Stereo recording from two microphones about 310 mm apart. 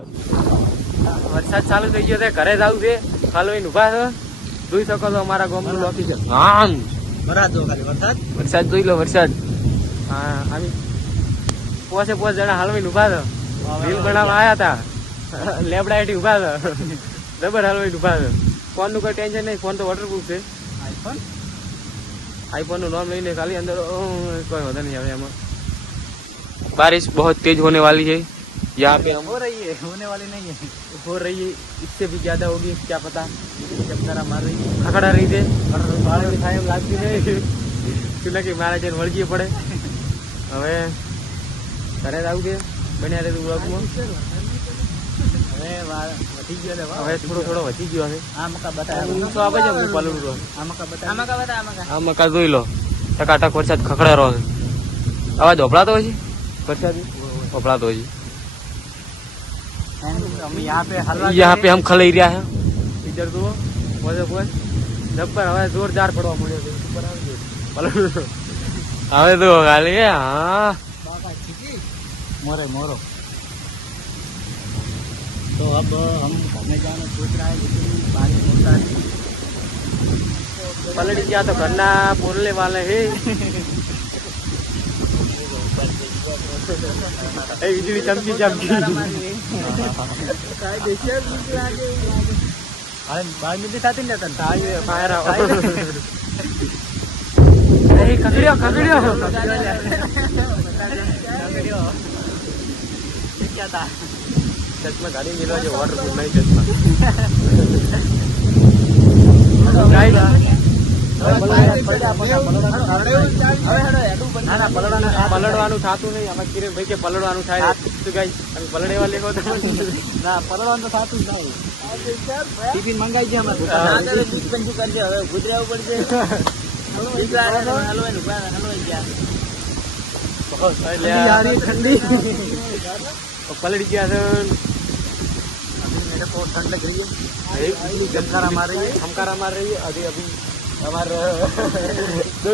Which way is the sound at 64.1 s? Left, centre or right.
Centre.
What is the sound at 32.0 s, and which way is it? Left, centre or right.
Speech, centre.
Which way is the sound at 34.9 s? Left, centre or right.
Centre.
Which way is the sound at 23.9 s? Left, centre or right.
Centre.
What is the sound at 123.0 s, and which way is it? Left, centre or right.
Speech, centre.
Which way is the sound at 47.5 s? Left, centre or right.
Centre.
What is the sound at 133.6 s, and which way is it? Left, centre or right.
Speech, centre.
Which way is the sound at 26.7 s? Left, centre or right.
Centre.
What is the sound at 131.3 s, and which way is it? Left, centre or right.
Speech, centre.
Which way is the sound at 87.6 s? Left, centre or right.
Centre.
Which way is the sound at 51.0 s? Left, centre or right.
Centre.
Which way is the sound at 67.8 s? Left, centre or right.
Centre.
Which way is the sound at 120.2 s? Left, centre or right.
Centre.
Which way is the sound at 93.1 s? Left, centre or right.
Centre.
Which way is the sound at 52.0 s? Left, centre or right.
Right.